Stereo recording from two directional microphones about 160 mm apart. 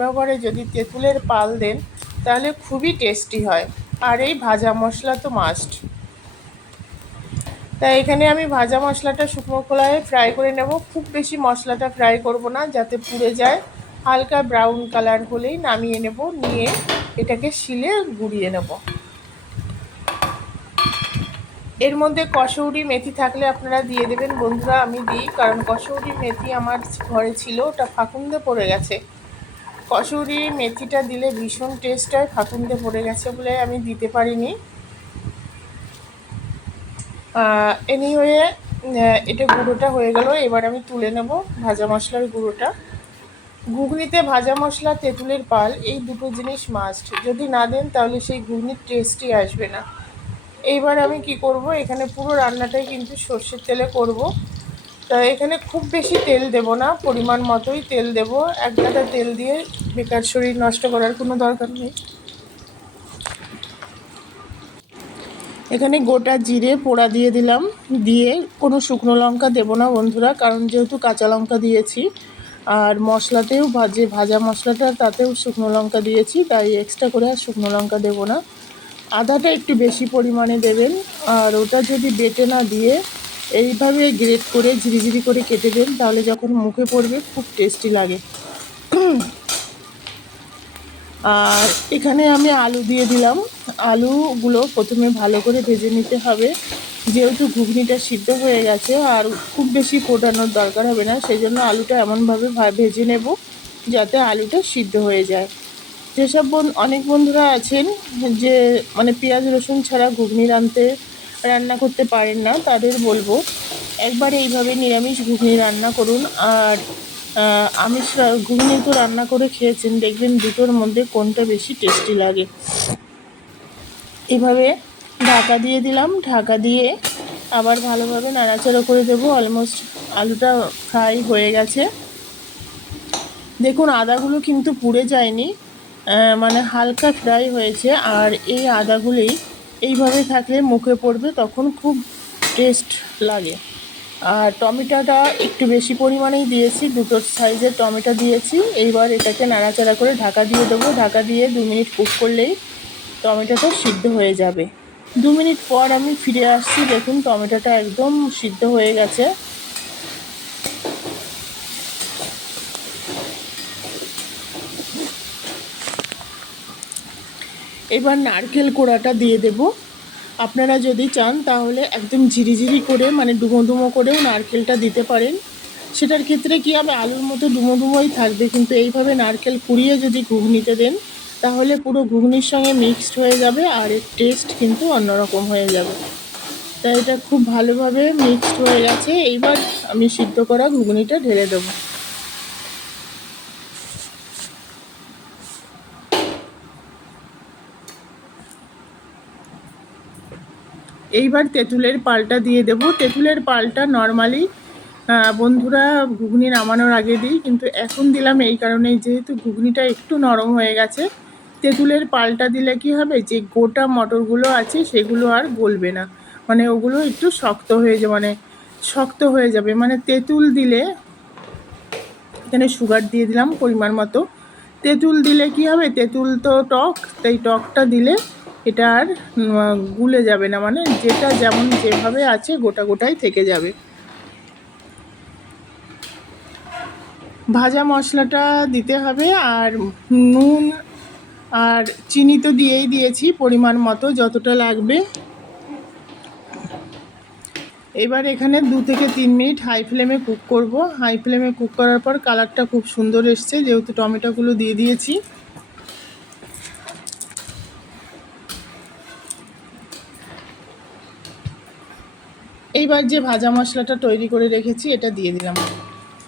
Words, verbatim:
করে যদি তেঁতুলের পাল দেন তাহলে খুবই টেস্টি হয়। আর এই ভাজা মশলা তো মাস্ট। তাই এখানে আমি ভাজা মশলাটা শুকনো খোলায় ফ্রাই করে নেব। খুব বেশি মশলাটা ফ্রাই করব না, যাতে পুড়ে যায়। হালকা ব্রাউন কালার হলেই নামিয়ে নেব, নিয়ে এটাকে শিলে গুঁড়িয়ে নেব। এর মধ্যে কসৌরি মেথি থাকলে আপনারা দিয়ে দেবেন বন্ধুরা, আমি দিই, কারণ কসৌরি মেথি আমার ঘরে ছিল, ওটা ফাকুন্দে পড়ে গেছে। কসৌরি মেথিটা দিলে ভীষণ টেস্ট হয়, ফাকুন্দে পড়ে গেছে বলে আমি দিতে পারিনি। এনিওয়ে এটা গুঁড়োটা হয়ে গেল, এবার আমি তুলে নেব ভাজা মশলার গুঁড়োটা। ঘুগনিতে ভাজা মশলা, তেঁতুলের পাল, এই দুটো জিনিস মাস্ট। যদি না দেন তাহলে সেই ঘুগনির টেস্টই আসবে না। এইবার আমি কি করব, এখানে পুরো রান্নাটাই কিন্তু সর্ষের তেলে করব। তা এখানে খুব বেশি তেল দেব না, পরিমাণ মতোই তেল দেব। এক গাদা তেল দিয়ে বেকার শরীর নষ্ট করার কোনো দরকার নেই। এখানে গোটা জিরে পোড়া দিয়ে দিলাম, দিয়ে কোনো শুকনো লঙ্কা দেব না বন্ধুরা, কারণ যেহেতু কাঁচা লঙ্কা দিয়েছি আর মশলাতেও ভাজে ভাজা মশলাটা তাতেও শুকনো লঙ্কা দিয়েছি, তাই এক্সট্রা করে আর শুকনো লঙ্কা দেব না। আদাটা একটু বেশি পরিমাণে দেবেন, আর ওটা যদি বেটে না দিয়ে এইভাবে গ্রেট করে ঝিরিঝিরি করে কেটে দেন, তাহলে যখন মুখে পড়বে খুব টেস্টি লাগে। আর এখানে আমি আলু দিয়ে দিলাম। আলুগুলো প্রথমে ভালো করে ভেজে নিতে হবে, যেহেতু ঘুগনিটা সিদ্ধ হয়ে গেছে আর খুব বেশি ফোটানোর দরকার হবে না, সেই জন্য আলুটা এমনভাবে ভেজে নেব যাতে আলুটা সিদ্ধ হয়ে যায়। যেসব অনেক বন্ধুরা আছেন যে মানে পেঁয়াজ রসুন ছাড়া ঘুগনি রাঁধতে রান্না করতে পারেন না, তাদের বলবো একবার এইভাবে নিরামিষ ঘুগনি রান্না করুন। আর আমিষ ঘুগনি তো রান্না করে খেয়েছেন, দেখবেন দুটোর মধ্যে কোনটা বেশি টেস্টি লাগে। এভাবে ঢাকা দিয়ে দিলাম, ঢাকা দিয়ে আবার ভালোভাবে নাড়াচাড়া করে দেবো। অলমোস্ট আলুটা ফ্রাই হয়ে গেছে। দেখুন আদাগুলো কিন্তু পুড়ে যায়নি, মানে হালকা ফ্রাই হয়েছে। আর এই আদাগুলি এইভাবে থাকলে মুখে পড়বে, তখন খুব টেস্ট লাগে। আর টমেটোটা একটু বেশি পরিমাণেই দিয়েছি, দুটো সাইজের টমেটো দিয়েছি। এইবার এটাকে নাড়াচাড়া করে ঢাকা দিয়ে দেবো। ঢাকা দিয়ে দু মিনিট কুক করলেই টমেটোটা সিদ্ধ হয়ে যাবে। দু মিনিট পর আমি ফিরে আসছি, দেখুন টমেটোটা একদম সিদ্ধ হয়ে গেছে। এবার নারকেল কোড়াটা দিয়ে দেব। আপনারা যদি চান তাহলে একদম ঝিরিঝিরি করে মানে ডুমো ডুমো করেও নারকেলটা দিতে পারেন। সেটার ক্ষেত্রে কি হবে, আলুর মতো ডুমো ডুমোই থাকবে, কিন্তু এইভাবে নারকেল কুড়িয়ে যদি ঘুগনিতে দেন তাহলে পুরো ঘুগনির সঙ্গে মিক্সড হয়ে যাবে, আর এর টেস্ট কিন্তু অন্যরকম হয়ে যাবে। তাই এটা খুব ভালোভাবে মিক্সড হয়ে গেছে। এইবার আমি সিদ্ধ করা ঘুগনিটা ঢেলে দেবো। এইবার তেঁতুলের পালটা দিয়ে দেব। তেঁতুলের পালটা নর্মালি বন্ধুরা ঘুগনি নামানোর আগে দিই, কিন্তু এখন দিলাম এই কারণেই যেহেতু ঘুগনিটা একটু নরম হয়ে গেছে। তেঁতুলের পালটা দিলে কি হবে, যে গোটা মটরগুলো আছে সেগুলো আর গলবে না, মানে ওগুলো একটু শক্ত হয়ে যাবে, মানে শক্ত হয়ে যাবে। মানে তেঁতুল দিলে, এখানে সুগার দিয়ে দিলাম পরিমাণ মতো। তেঁতুল দিলে কি হবে, তেঁতুল তো টক, তাই টকটা দিলে এটা আর গুলে যাবে না, মানে যেটা যেমন যেভাবে আছে গোটা গোটাই থেকে যাবে। ভাজা মশলাটা দিতে হবে, আর নুন আর চিনি তো দিয়েই দিয়েছি পরিমাণ মতো যতটা লাগবে। এবার এখানে দু থেকে তিন মিনিট হাই ফ্লেমে কুক করব। হাই ফ্লেমে কুক করার পর কালারটা খুব সুন্দর এসছে, যেহেতু টমেটোগুলো দিয়ে দিয়েছি। এইবার যে ভাজা মশলাটা তৈরি করে রেখেছি এটা দিয়ে দিলাম।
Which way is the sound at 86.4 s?
25° left (ahead or behind).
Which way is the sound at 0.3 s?
Centre (ahead or behind).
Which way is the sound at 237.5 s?
20° left (ahead or behind).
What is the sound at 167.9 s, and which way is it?
Speech, 35° left (ahead or behind).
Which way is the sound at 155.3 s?
30° left (ahead or behind).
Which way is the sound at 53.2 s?
10° left (ahead or behind).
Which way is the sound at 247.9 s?
20° left (ahead or behind).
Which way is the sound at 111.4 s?
45° left (ahead or behind).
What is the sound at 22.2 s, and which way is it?
A woman's voice, 5° left (ahead or behind).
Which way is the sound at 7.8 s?
5° left (ahead or behind).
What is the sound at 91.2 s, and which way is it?
Speech, 30° left (ahead or behind).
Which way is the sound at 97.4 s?
30° left (ahead or behind).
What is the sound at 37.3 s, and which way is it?
A woman's voice, 5° left (ahead or behind).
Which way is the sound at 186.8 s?
35° left (ahead or behind).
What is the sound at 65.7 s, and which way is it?
Speech, 30° left (ahead or behind).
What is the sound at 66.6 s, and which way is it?
A woman's voice, 30° left (ahead or behind).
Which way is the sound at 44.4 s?
10° left (ahead or behind).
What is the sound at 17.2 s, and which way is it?
A woman's voice, 10° left (ahead or behind).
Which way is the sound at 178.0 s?
35° left (ahead or behind).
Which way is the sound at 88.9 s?
25° left (ahead or behind).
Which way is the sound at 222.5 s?
15° left (ahead or behind).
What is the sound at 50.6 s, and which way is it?
Speech, 10° left (ahead or behind).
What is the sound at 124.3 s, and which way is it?
Speech, 30° left (ahead or behind).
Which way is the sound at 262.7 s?
30° left (ahead or behind).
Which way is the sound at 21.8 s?
5° left (ahead or behind).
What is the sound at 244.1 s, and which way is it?
Speech, 20° left (ahead or behind).